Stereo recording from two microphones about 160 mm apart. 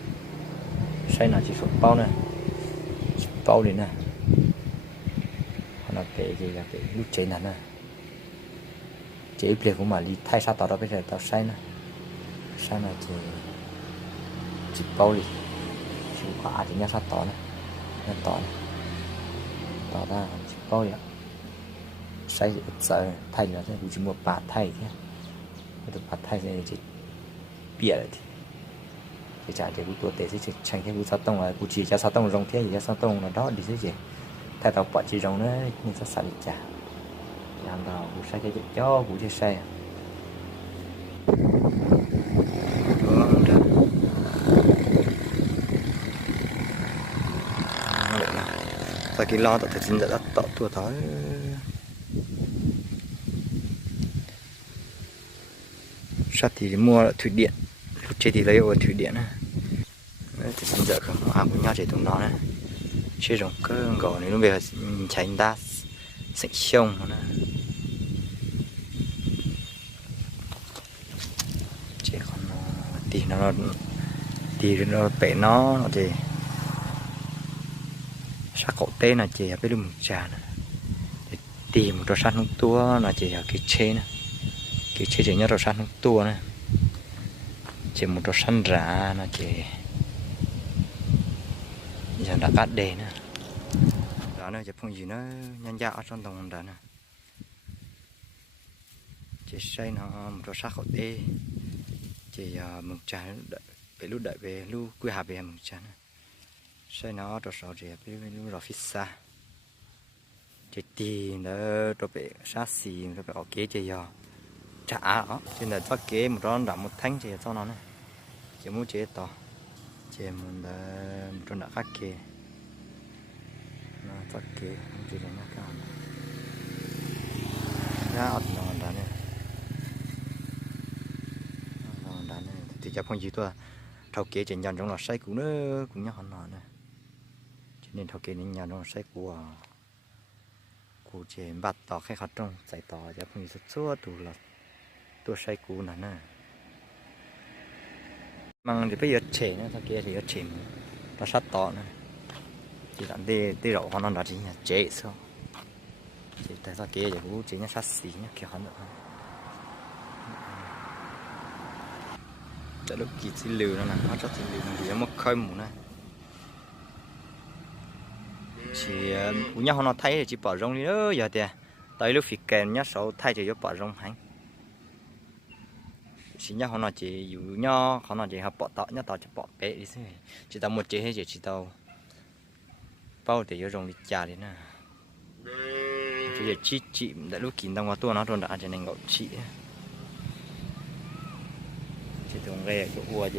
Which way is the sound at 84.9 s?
Centre (ahead or behind).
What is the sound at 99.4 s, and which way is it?
Speech, 10° right (ahead or behind).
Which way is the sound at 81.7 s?
5° right (ahead or behind).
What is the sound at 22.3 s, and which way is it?
Speech, 20° left (ahead or behind).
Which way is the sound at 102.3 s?
5° right (ahead or behind).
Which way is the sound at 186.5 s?
10° right (ahead or behind).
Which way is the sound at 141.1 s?
Centre (ahead or behind).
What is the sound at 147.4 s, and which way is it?
Vehicle, 65° right (ahead or behind).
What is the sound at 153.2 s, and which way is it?
Speech, 15° right (ahead or behind).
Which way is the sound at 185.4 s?
35° right (ahead or behind).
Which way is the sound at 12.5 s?
25° left (ahead or behind).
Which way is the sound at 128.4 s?
45° right (ahead or behind).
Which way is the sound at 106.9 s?
5° left (ahead or behind).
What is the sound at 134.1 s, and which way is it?
Speech, centre (ahead or behind).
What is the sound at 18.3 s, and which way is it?
Speech, 20° left (ahead or behind).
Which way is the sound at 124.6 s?
90° left.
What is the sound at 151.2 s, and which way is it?
Speech, 20° left (ahead or behind).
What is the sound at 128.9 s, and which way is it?
Vehicle, 65° right (ahead or behind).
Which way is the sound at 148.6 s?
10° right (ahead or behind).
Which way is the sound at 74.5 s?
10° right (ahead or behind).